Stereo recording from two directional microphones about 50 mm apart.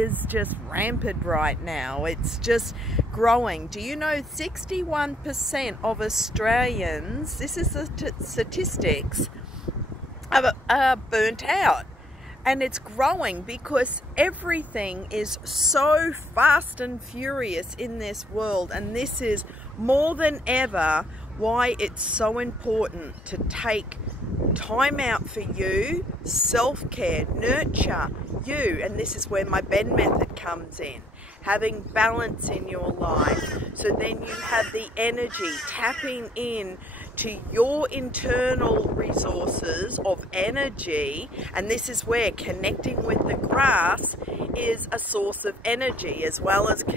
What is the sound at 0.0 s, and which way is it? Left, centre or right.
Speech, right.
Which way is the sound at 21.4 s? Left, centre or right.
Centre.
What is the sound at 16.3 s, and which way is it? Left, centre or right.
Speech, right.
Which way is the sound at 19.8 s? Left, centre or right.
Right.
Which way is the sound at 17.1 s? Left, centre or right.
Centre.